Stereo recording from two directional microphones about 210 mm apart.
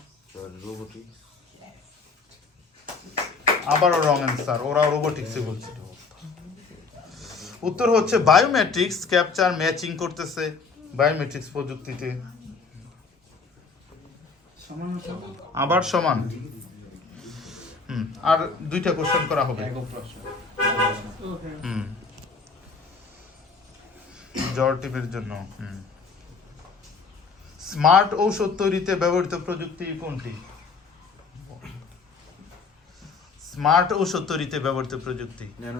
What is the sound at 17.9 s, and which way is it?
A man's voice, centre (ahead or behind).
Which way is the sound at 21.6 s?
Centre (ahead or behind).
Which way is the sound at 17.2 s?
Centre (ahead or behind).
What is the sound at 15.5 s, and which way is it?
Speech, 10° right (ahead or behind).